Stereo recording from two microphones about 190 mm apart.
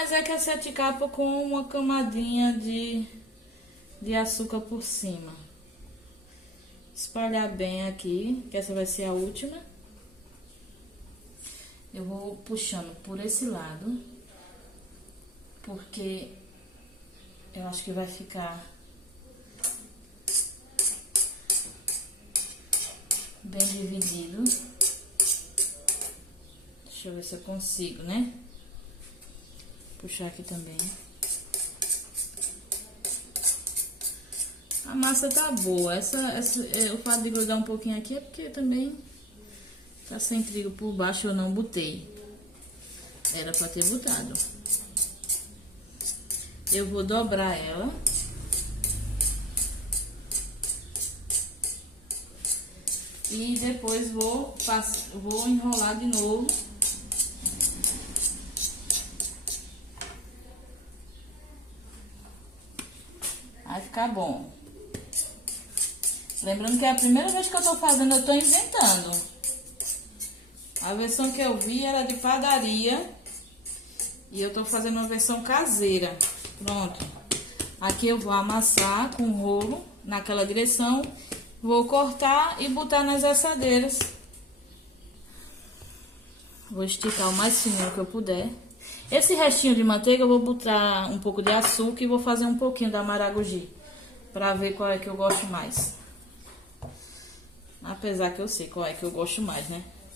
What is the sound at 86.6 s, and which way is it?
Speech, 20° left (ahead or behind).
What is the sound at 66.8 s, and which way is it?
A woman's voice, 15° left (ahead or behind).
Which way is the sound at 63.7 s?
20° left (ahead or behind).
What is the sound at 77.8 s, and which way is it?
Speech, 25° left (ahead or behind).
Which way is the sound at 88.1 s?
20° left (ahead or behind).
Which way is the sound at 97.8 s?
30° left (ahead or behind).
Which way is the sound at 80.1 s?
25° left (ahead or behind).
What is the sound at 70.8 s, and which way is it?
A woman's voice, 35° left (ahead or behind).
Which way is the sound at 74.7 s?
40° left (ahead or behind).